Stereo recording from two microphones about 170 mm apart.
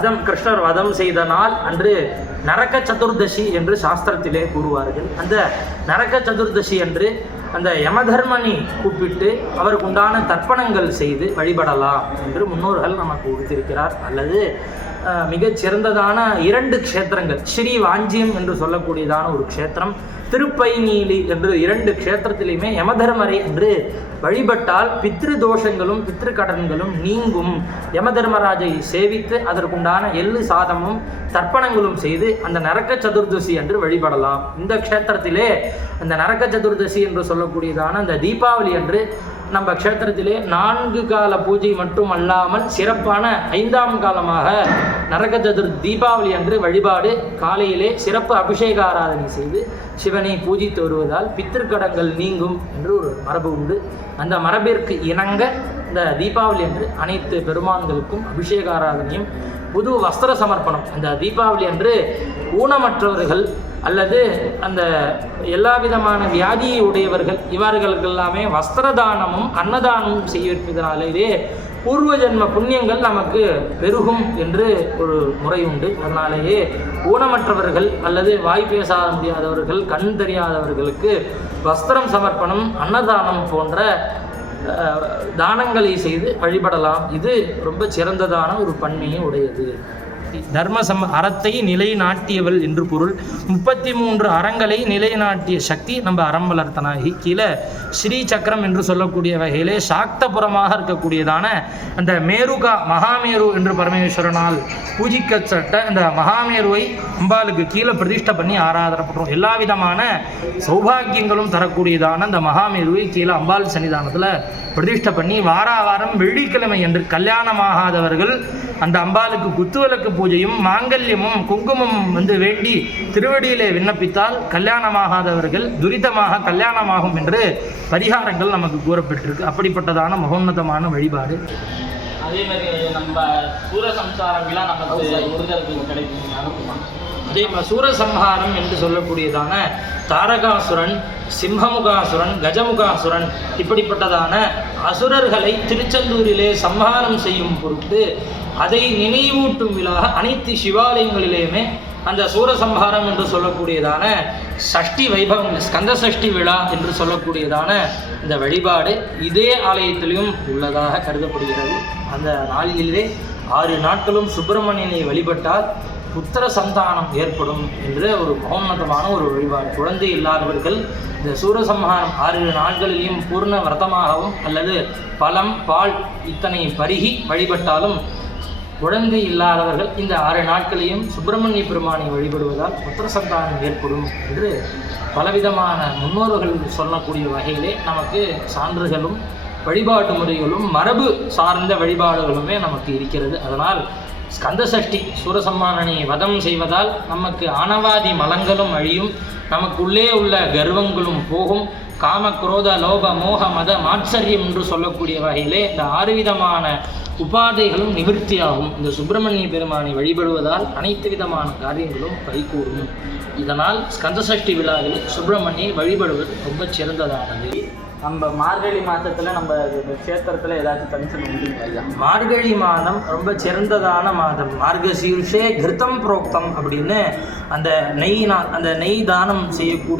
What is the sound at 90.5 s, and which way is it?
A man's voice, centre (ahead or behind).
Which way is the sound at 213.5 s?
20° right (ahead or behind).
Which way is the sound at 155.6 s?
25° right (ahead or behind).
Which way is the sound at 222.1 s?
25° right (ahead or behind).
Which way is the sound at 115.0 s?
20° right (ahead or behind).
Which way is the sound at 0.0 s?
10° right (ahead or behind).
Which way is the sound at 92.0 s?
Centre (ahead or behind).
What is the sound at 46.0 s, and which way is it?
A man's voice, 5° right (ahead or behind).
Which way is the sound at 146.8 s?
10° right (ahead or behind).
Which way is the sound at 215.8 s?
20° right (ahead or behind).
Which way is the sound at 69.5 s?
5° right (ahead or behind).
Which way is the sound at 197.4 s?
15° right (ahead or behind).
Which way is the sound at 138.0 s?
10° right (ahead or behind).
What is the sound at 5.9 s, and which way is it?
A man's voice, 5° right (ahead or behind).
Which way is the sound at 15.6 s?
10° right (ahead or behind).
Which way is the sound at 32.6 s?
10° right (ahead or behind).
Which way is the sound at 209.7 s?
20° right (ahead or behind).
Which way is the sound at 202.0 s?
20° right (ahead or behind).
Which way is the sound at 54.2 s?
10° right (ahead or behind).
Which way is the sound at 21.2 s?
10° right (ahead or behind).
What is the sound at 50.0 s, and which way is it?
A man's voice, 10° right (ahead or behind).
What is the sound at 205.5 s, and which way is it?
A man's voice, 15° right (ahead or behind).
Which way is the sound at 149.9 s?
10° right (ahead or behind).